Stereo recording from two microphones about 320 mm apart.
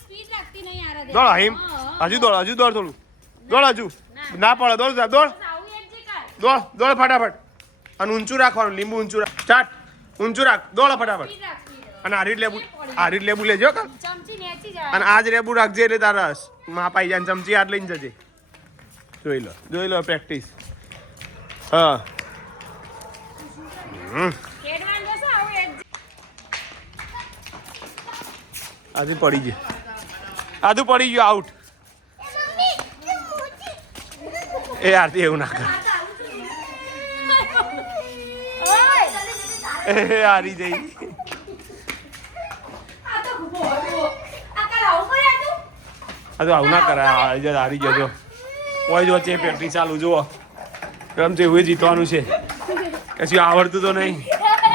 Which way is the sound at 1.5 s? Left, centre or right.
Left.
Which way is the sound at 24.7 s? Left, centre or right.
Centre.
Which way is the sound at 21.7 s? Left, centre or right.
Centre.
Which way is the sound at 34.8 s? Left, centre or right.
Centre.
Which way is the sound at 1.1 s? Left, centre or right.
Centre.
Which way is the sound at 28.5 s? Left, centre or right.
Centre.